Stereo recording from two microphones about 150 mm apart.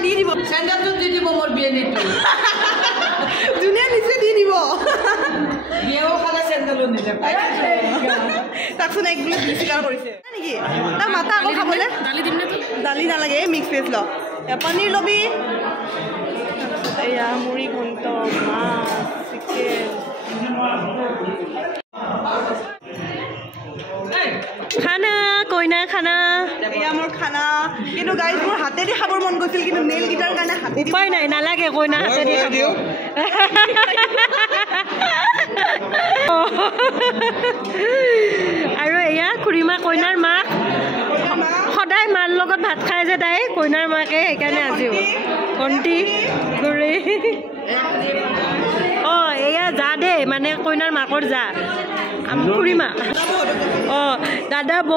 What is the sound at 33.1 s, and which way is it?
Speech, 15° left (ahead or behind).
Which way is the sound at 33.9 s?
10° left (ahead or behind).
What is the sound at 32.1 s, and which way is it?
A man's voice, 85° left.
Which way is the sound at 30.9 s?
10° right (ahead or behind).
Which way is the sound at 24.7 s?
Centre (ahead or behind).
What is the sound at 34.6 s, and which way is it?
Snicker, 5° left (ahead or behind).